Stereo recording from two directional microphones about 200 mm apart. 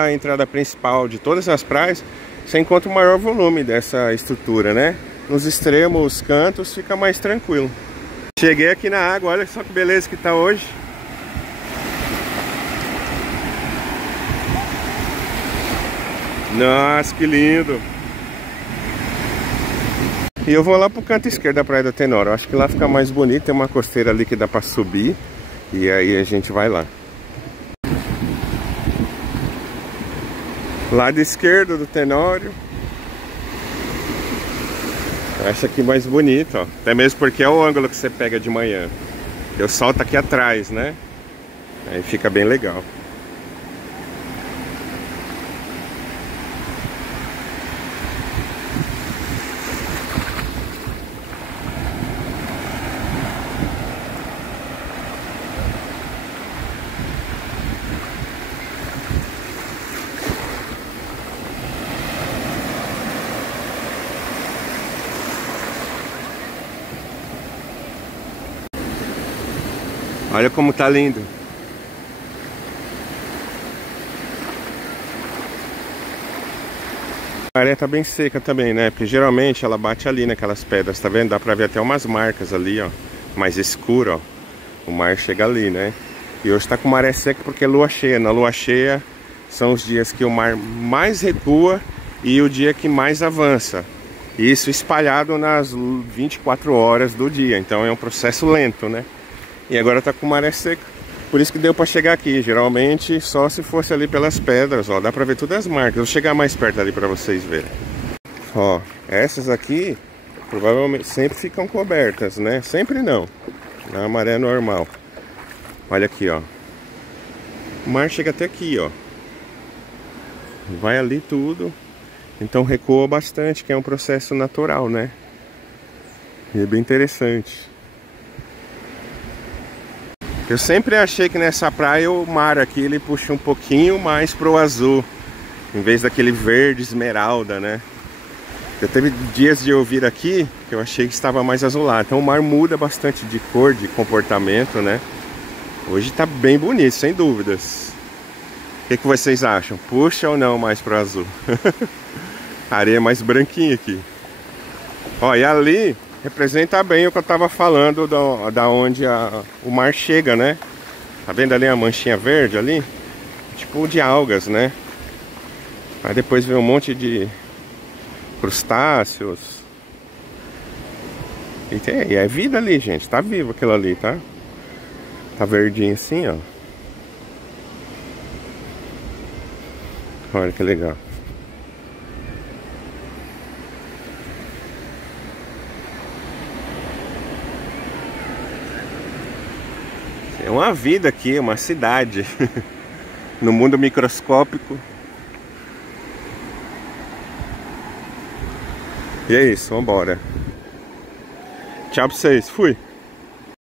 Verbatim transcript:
A entrada principal de todas as praias, você encontra o maior volume dessa estrutura, né? Nos extremos cantos fica mais tranquilo. Cheguei aqui na água, olha só que beleza que tá hoje. Nossa, que lindo! E eu vou lá pro canto esquerdo da Praia da Tenório. Eu acho que lá fica mais bonito, tem uma costeira ali que dá pra subir. E aí a gente vai lá. Lado esquerdo do Tenório. Eu acho aqui mais bonito, ó. Até mesmo porque é o ângulo que você pega de manhã. E o sol tá aqui atrás, né? Aí fica bem legal. Olha como tá lindo. A areia tá bem seca também, né? Porque geralmente ela bate ali naquelas pedras, tá vendo? Dá pra ver até umas marcas ali, ó. Mais escuro, ó. O mar chega ali, né? E hoje tá com maré seca porque é lua cheia. Na lua cheia são os dias que o mar mais recua e o dia que mais avança. Isso espalhado nas vinte e quatro horas do dia. Então é um processo lento, né? E agora tá com maré seca. Por isso que deu pra chegar aqui. Geralmente só se fosse ali pelas pedras, ó. Dá pra ver todas as marcas. Vou chegar mais perto ali pra vocês verem. Ó, essas aqui provavelmente sempre ficam cobertas, né? Sempre não. Na maré normal. Olha aqui, ó. O mar chega até aqui, ó. Vai ali tudo. Então recua bastante, que é um processo natural, né? E é bem interessante. Eu sempre achei que nessa praia o mar aqui ele puxa um pouquinho mais pro azul, em vez daquele verde esmeralda, né? Eu teve dias de eu vir aqui que eu achei que estava mais azulado. Então o mar muda bastante de cor, de comportamento, né? Hoje tá bem bonito, sem dúvidas. O que que vocês acham? Puxa ou não mais pro azul? A areia é mais branquinha aqui. Ó, e ali representa bem o que eu tava falando do, da onde a, o mar chega, né? Tá vendo ali a manchinha verde ali? Tipo de algas, né? Aí depois vem um monte de crustáceos. E, tem, e é vida ali, gente. Tá vivo aquilo ali, tá? Tá verdinho assim, ó. Olha que legal. É uma vida aqui, uma cidade. No mundo microscópico. E é isso, vambora. Tchau pra vocês, fui.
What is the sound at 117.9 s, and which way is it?
Speech, 5° right (ahead or behind).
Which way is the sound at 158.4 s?
15° left (ahead or behind).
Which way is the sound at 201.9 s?
Centre (ahead or behind).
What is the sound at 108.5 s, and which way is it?
Speech, 15° left (ahead or behind).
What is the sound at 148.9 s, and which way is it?
Speech, centre (ahead or behind).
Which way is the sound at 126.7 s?
15° left (ahead or behind).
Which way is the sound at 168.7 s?
5° left (ahead or behind).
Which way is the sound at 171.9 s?
5° left (ahead or behind).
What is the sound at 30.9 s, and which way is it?
Speech, 10° left (ahead or behind).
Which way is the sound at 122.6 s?
15° right (ahead or behind).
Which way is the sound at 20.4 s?
Centre (ahead or behind).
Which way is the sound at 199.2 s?
20° left (ahead or behind).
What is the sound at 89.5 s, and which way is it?
Speech, 15° left (ahead or behind).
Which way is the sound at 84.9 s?
15° left (ahead or behind).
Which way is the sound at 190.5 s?
5° left (ahead or behind).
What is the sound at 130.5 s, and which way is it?
Speech, centre (ahead or behind).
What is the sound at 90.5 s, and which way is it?
Speech, centre (ahead or behind).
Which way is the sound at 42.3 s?
15° left (ahead or behind).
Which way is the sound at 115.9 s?
10° left (ahead or behind).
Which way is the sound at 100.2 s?
15° left (ahead or behind).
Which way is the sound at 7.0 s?
5° left (ahead or behind).